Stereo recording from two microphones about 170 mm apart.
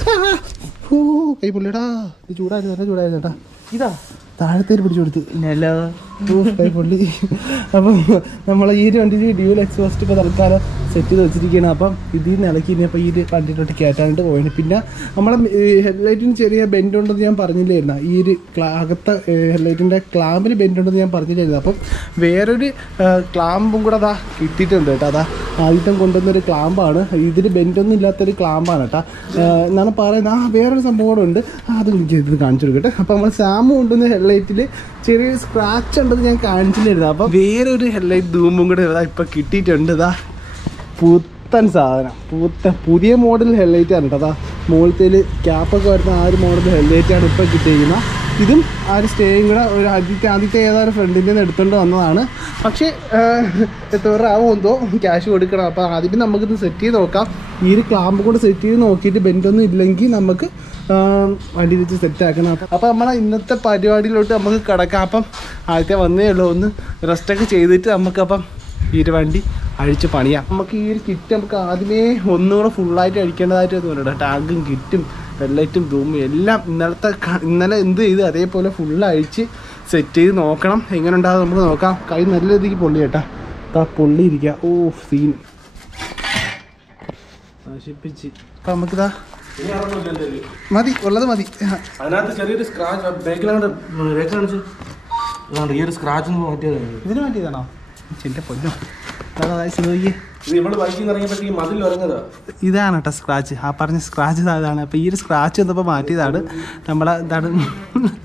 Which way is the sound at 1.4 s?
Centre (ahead or behind).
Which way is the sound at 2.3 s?
15° left (ahead or behind).